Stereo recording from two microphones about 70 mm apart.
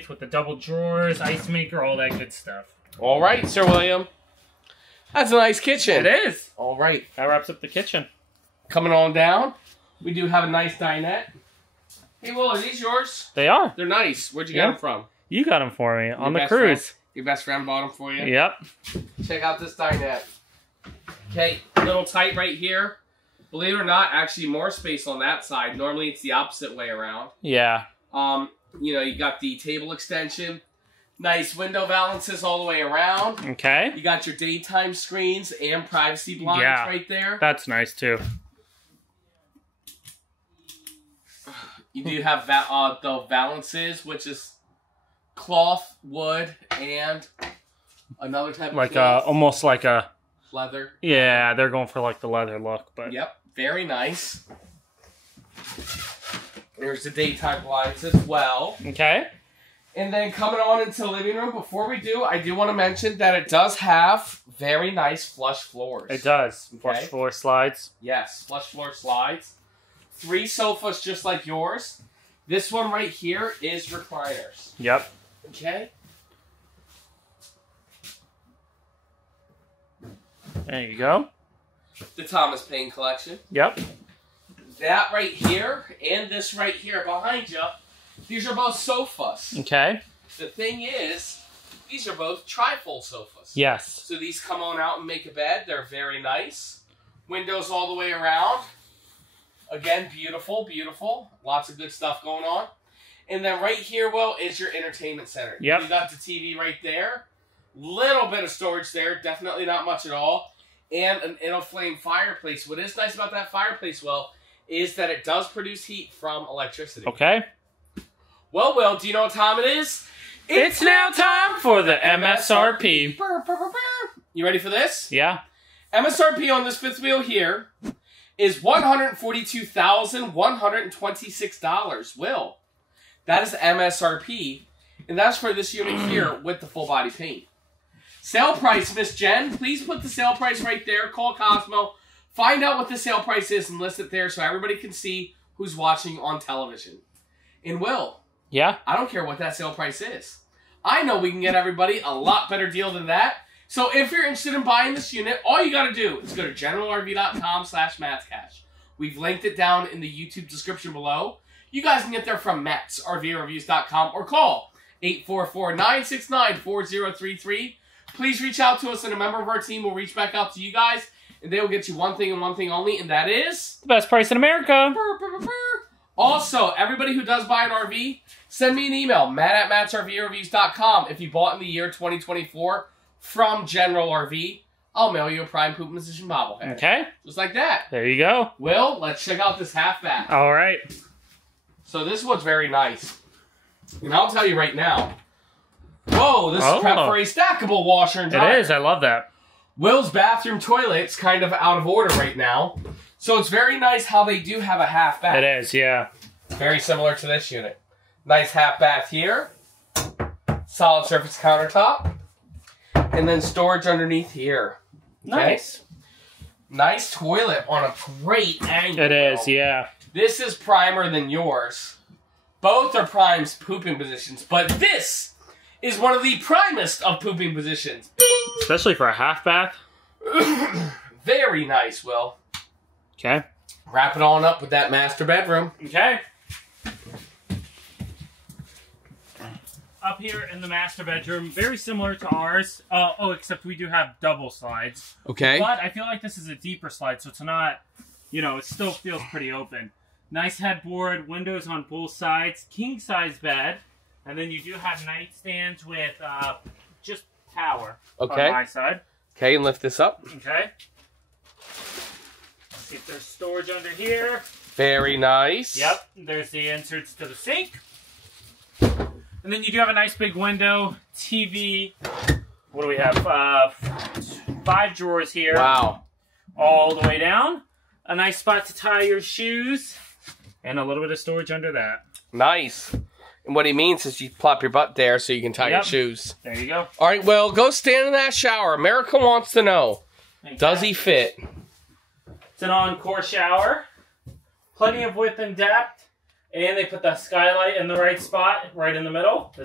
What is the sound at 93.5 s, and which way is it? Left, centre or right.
Speech, centre.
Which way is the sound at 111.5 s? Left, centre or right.
Right.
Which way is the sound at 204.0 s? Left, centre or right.
Right.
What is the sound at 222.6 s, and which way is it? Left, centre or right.
Speech, centre.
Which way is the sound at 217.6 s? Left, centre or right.
Right.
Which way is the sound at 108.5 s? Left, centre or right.
Right.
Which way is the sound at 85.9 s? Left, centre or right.
Right.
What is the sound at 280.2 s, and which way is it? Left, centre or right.
Speech, centre.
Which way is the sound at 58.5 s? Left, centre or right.
Right.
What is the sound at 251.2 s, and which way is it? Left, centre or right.
Speech, left.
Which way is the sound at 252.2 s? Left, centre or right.
Left.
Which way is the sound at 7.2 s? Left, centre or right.
Left.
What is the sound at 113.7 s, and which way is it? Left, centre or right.
Speech, centre.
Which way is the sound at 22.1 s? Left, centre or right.
Centre.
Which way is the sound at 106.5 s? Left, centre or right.
Right.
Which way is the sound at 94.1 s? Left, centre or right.
Centre.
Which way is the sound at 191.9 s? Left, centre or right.
Centre.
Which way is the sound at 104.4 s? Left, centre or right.
Centre.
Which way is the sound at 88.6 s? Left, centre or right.
Centre.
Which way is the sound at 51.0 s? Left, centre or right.
Centre.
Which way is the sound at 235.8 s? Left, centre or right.
Centre.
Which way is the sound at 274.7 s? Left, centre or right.
Centre.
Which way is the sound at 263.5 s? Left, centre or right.
Left.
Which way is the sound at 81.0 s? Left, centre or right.
Centre.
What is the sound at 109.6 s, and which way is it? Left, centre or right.
Speech, right.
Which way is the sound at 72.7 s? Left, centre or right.
Centre.